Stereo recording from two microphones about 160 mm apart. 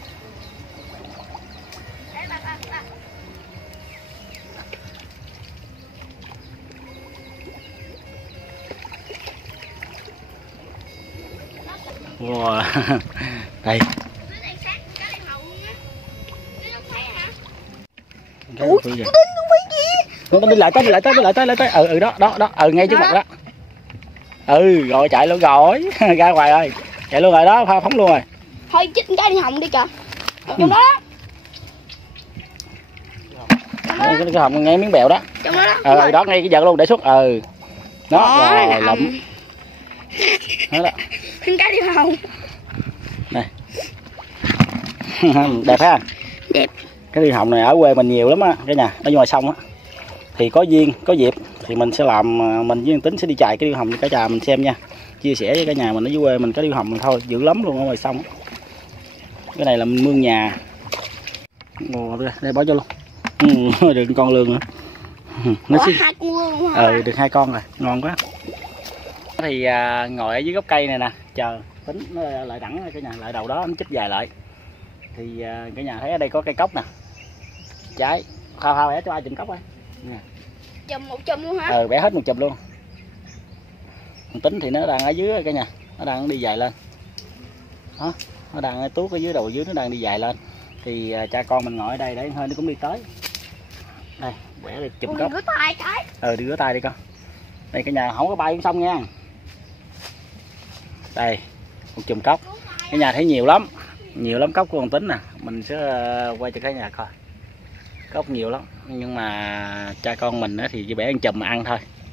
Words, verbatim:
Wow. Đây. Ủa, nó đi nó đi lại tới lại tới lại tới lại tới ừ ừ đó đó đó ừ ngay trước mặt đó. Ừ rồi chạy luôn rồi ra ngoài ơi chạy luôn rồi đó phóng luôn rồi. Thôi chích cái đi hồng đi kìa trong đó. Cái, cái hồng ngay miếng bèo đó. Trong đó đó. Ừ, ừ đó ngay cái giật luôn để xuống ừ đó rồi lụm đó đó. Cái đi hồng này đẹp ha. Đẹp. Cái đi hồng này ở quê mình nhiều lắm á cả nhà, ở ngoài sông á thì có duyên có dịp thì mình sẽ làm, mình với Tính sẽ đi chài cái đi hồng cho cả nhà mình xem nha, chia sẻ với cả nhà mình ở dưới quê mình cái đi hồng mình thôi dữ lắm luôn ở ngoài sông. Cái này là mình mương nhà. Ồ, đây bỏ cho luôn. Ừ, được con lương nữa. Nó có hai con lương hả? Ừ, được hai con rồi, ngon quá. Thì à, ngồi ở dưới gốc cây này nè, chờ Tính nó lại đẳng cái nhà lại đầu đó nó chích dài lại. Thì à, cả nhà thấy ở đây có cây cốc nè. Trái, khao khao bẻ cho ai chùm cốc ơi. Nè. Chùm một chùm luôn hả? Ừ, bẻ hết một chùm luôn. Tính thì nó đang ở dưới cả nhà, nó đang đi dài lên. Đó, nó đang tuốt ở dưới đầu dưới nó đang đi dài lên. Thì à, cha con mình ngồi ở đây để hơi nó cũng đi tới. Đây, bẻ được chùm cốc. Rửa tay cái. Ừ, đi rửa tay đi con. Đây cả nhà không có bay cũng xong nha. Đây, một chùm cốc. Cả nhà thấy nhiều lắm. Nhiều lắm cốc của con Tính nè, mình sẽ quay cho cả nhà coi. Cốc nhiều lắm, nhưng mà cha con mình thì chỉ bẻ ăn chùm mà ăn thôi.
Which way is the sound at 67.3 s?
25° right (ahead or behind).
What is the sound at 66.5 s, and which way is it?
A child's voice, 65° right (ahead or behind).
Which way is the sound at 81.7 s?
20° left (ahead or behind).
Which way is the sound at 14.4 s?
90° left.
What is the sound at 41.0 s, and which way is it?
Speech, 60° left (ahead or behind).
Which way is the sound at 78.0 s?
20° left (ahead or behind).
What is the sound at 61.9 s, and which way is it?
Speech, 15° right (ahead or behind).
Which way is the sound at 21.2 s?
5° left (ahead or behind).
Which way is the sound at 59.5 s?
5° right (ahead or behind).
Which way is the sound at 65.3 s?
10° right (ahead or behind).